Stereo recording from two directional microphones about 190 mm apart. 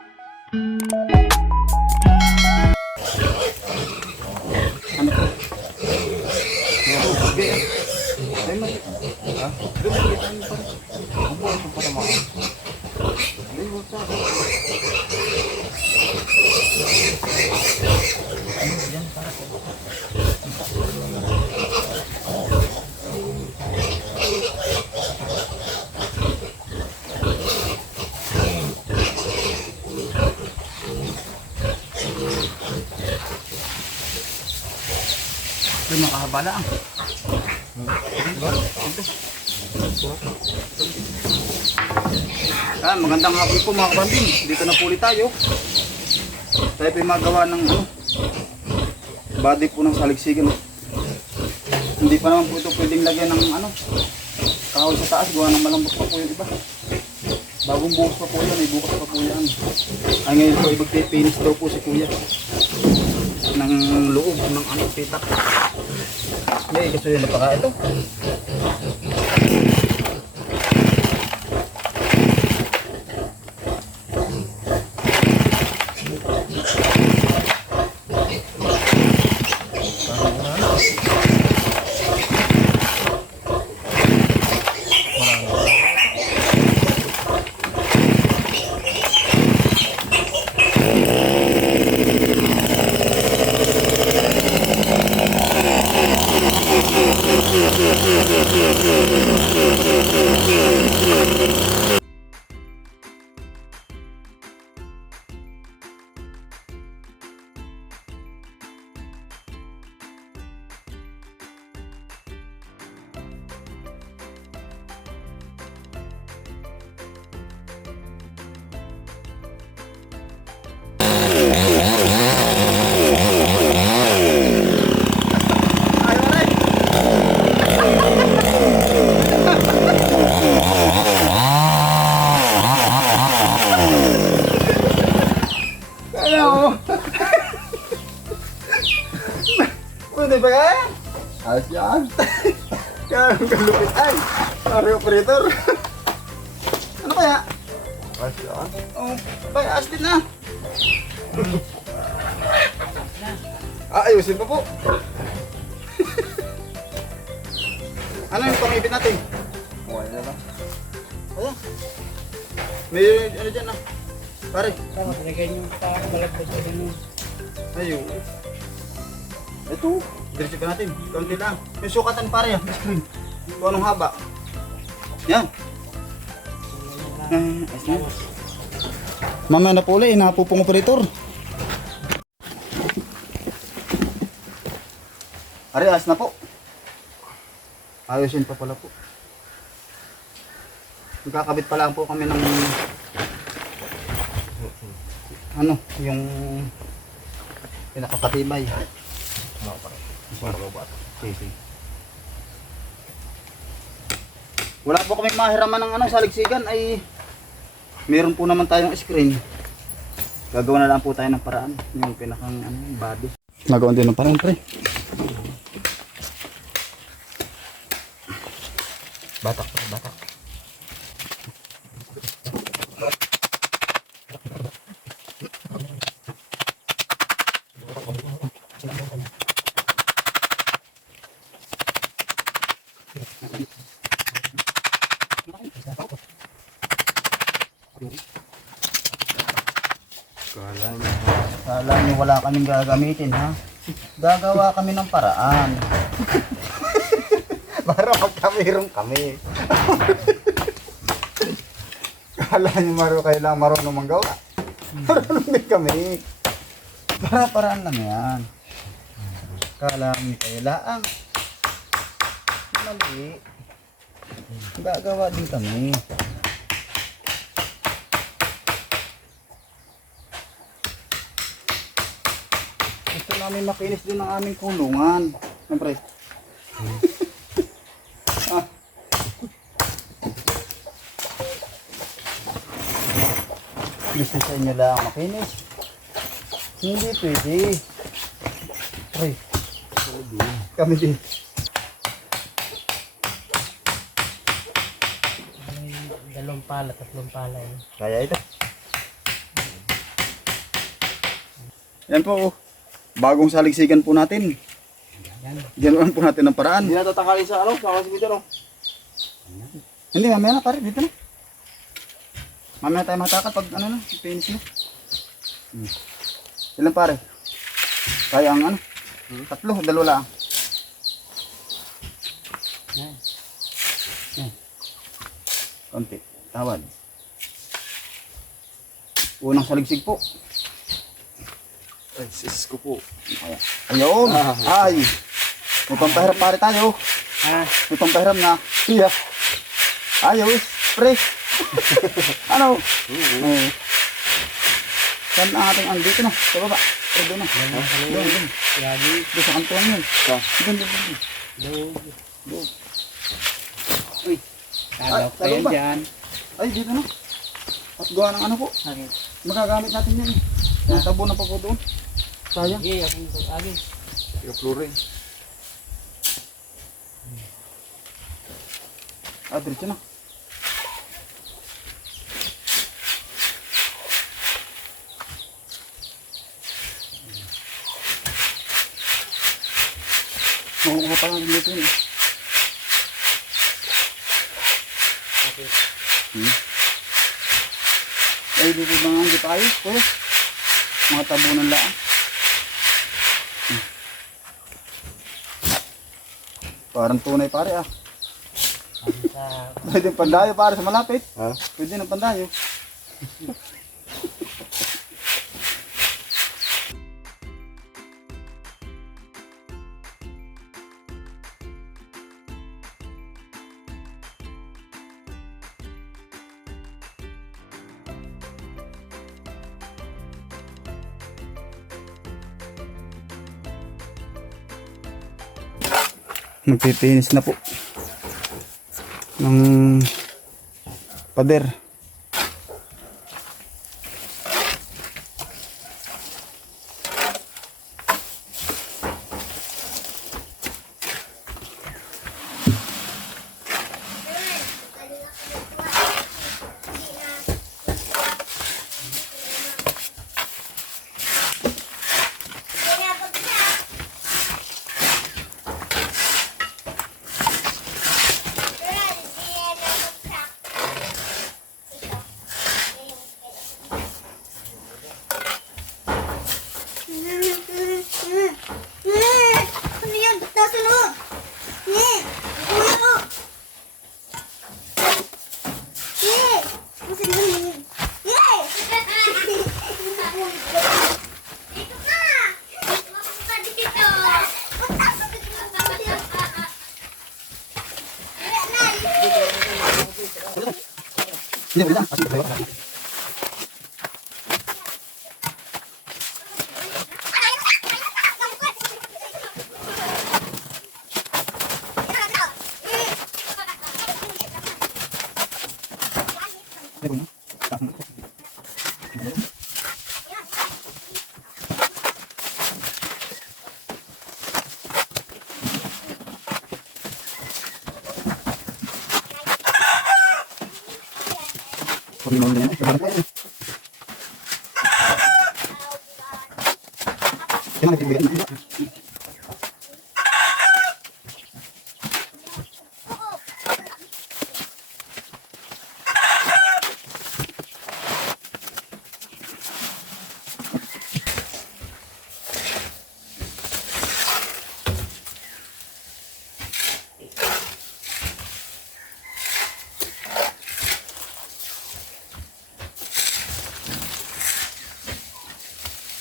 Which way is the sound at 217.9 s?
60° left (ahead or behind).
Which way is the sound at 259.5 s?
5° left (ahead or behind).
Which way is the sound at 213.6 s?
20° right (ahead or behind).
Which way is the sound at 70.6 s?
5° left (ahead or behind).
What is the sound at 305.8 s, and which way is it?
Speech, centre (ahead or behind).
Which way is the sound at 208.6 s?
Centre (ahead or behind).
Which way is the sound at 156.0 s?
5° left (ahead or behind).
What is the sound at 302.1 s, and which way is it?
Speech, centre (ahead or behind).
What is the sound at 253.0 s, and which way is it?
Speech, 15° right (ahead or behind).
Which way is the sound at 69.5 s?
5° left (ahead or behind).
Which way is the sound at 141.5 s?
15° right (ahead or behind).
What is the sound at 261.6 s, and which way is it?
Ping, 5° left (ahead or behind).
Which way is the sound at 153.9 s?
Centre (ahead or behind).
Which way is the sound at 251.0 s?
15° left (ahead or behind).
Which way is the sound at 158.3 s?
Centre (ahead or behind).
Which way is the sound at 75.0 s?
5° left (ahead or behind).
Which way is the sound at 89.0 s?
5° left (ahead or behind).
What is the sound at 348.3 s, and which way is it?
Speech, 10° left (ahead or behind).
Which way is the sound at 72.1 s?
5° left (ahead or behind).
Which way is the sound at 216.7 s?
60° left (ahead or behind).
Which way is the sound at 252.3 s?
20° right (ahead or behind).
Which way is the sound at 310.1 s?
20° right (ahead or behind).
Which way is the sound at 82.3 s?
5° left (ahead or behind).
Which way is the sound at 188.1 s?
Centre (ahead or behind).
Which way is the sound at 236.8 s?
Centre (ahead or behind).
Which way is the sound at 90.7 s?
5° left (ahead or behind).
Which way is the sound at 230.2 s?
5° right (ahead or behind).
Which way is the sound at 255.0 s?
20° right (ahead or behind).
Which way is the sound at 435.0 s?
50° left (ahead or behind).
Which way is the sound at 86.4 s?
5° left (ahead or behind).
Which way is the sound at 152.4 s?
60° left (ahead or behind).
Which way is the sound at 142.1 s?
15° left (ahead or behind).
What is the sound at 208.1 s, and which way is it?
Speech, 5° right (ahead or behind).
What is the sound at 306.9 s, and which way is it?
Speech, 25° left (ahead or behind).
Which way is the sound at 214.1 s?
40° right (ahead or behind).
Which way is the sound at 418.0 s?
Centre (ahead or behind).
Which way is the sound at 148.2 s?
10° right (ahead or behind).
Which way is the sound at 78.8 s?
5° left (ahead or behind).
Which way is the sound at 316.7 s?
10° right (ahead or behind).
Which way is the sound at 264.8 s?
15° left (ahead or behind).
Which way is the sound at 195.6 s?
Centre (ahead or behind).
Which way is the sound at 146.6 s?
20° left (ahead or behind).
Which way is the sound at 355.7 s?
60° right (ahead or behind).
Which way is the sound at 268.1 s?
10° left (ahead or behind).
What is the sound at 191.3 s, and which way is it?
Speech, centre (ahead or behind).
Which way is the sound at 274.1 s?
10° right (ahead or behind).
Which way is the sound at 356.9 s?
15° right (ahead or behind).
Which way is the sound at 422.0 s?
Centre (ahead or behind).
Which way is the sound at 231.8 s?
5° left (ahead or behind).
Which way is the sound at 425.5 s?
Centre (ahead or behind).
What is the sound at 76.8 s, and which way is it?
Chainsaw, 5° left (ahead or behind).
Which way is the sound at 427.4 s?
5° left (ahead or behind).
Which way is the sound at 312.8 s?
10° right (ahead or behind).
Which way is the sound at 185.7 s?
15° right (ahead or behind).